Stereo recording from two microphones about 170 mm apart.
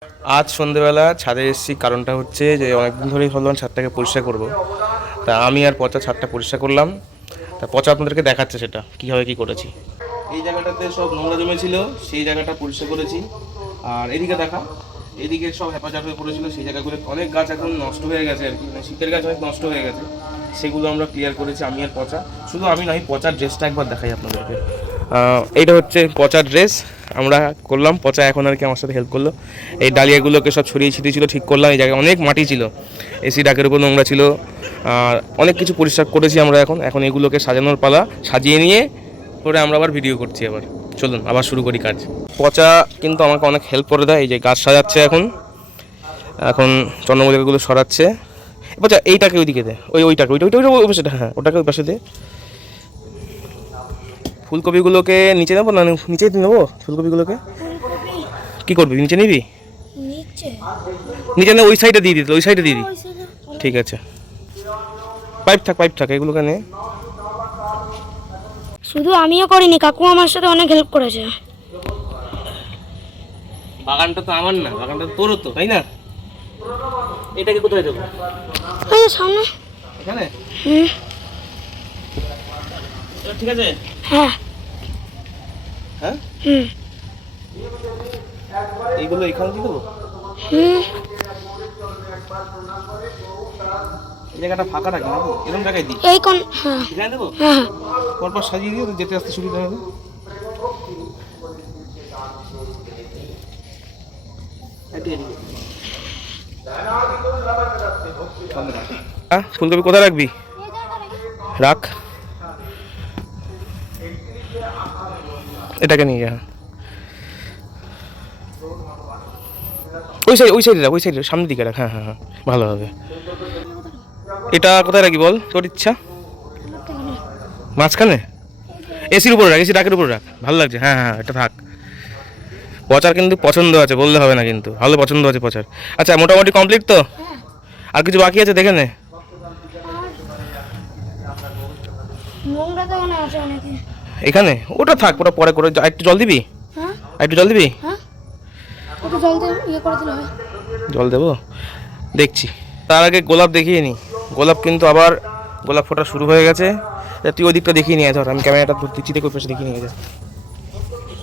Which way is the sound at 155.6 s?
10° right (ahead or behind).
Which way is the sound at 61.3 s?
10° right (ahead or behind).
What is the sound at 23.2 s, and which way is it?
Speech, 20° right (ahead or behind).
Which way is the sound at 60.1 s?
5° right (ahead or behind).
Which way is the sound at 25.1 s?
Centre (ahead or behind).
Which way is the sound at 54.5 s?
5° right (ahead or behind).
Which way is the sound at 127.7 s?
10° right (ahead or behind).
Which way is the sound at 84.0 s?
5° right (ahead or behind).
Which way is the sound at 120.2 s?
5° right (ahead or behind).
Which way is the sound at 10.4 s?
50° right (ahead or behind).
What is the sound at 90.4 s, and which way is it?
A woman's voice, 10° right (ahead or behind).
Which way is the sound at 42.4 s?
10° right (ahead or behind).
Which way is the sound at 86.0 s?
Centre (ahead or behind).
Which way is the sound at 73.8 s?
5° right (ahead or behind).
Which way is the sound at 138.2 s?
10° right (ahead or behind).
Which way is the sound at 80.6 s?
5° right (ahead or behind).